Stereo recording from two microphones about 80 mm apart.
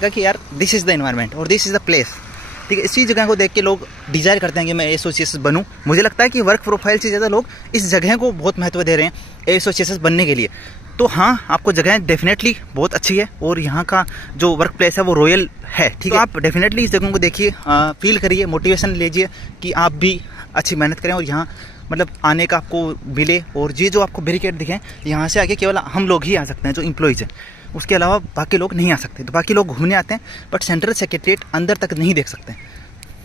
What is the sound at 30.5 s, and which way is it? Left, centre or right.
Speech, left.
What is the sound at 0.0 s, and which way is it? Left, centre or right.
Speech, left.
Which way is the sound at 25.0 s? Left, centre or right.
Centre.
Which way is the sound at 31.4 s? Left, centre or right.
Left.